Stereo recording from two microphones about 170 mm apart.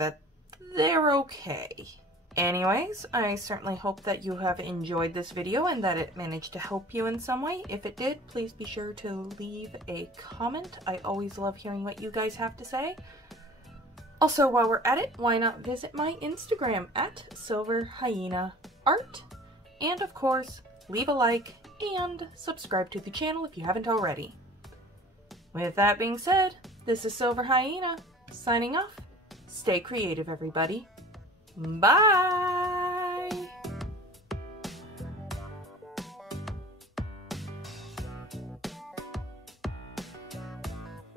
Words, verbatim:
that they're okay. Anyways, I certainly hope that you have enjoyed this video and that it managed to help you in some way. If it did, please be sure to leave a comment. I always love hearing what you guys have to say. Also, while we're at it, why not visit my Instagram at Silver Hyena Art? And of course, leave a like and subscribe to the channel if you haven't already. With that being said, this is Silver Hyena, signing off. Stay creative, everybody. Bye!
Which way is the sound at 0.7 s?
25° right (ahead or behind).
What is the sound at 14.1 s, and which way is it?
Speech, 20° right (ahead or behind).